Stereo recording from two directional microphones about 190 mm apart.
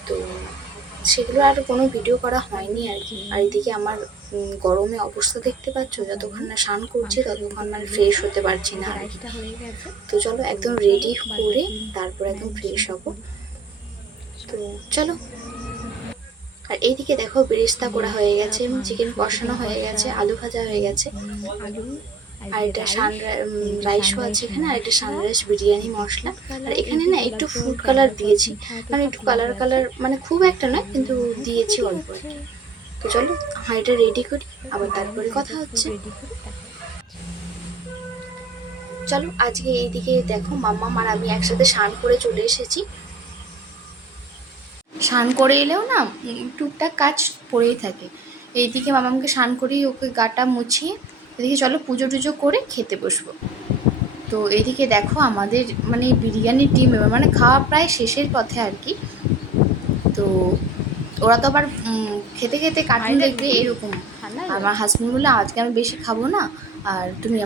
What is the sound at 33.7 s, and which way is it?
A woman's voice, 20° right (ahead or behind).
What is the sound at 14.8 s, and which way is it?
A woman's voice, 20° right (ahead or behind).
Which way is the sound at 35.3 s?
20° right (ahead or behind).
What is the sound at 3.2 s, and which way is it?
A woman's voice, 20° right (ahead or behind).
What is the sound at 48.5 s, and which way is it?
A woman's voice, 15° right (ahead or behind).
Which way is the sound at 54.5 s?
15° right (ahead or behind).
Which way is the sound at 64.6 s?
15° right (ahead or behind).